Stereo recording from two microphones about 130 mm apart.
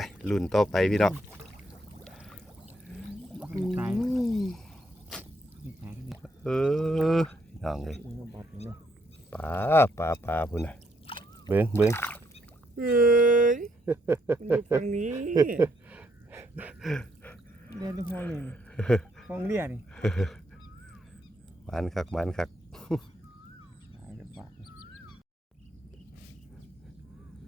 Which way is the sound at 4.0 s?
Centre (ahead or behind).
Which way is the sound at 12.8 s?
90° right.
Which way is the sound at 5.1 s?
5° left (ahead or behind).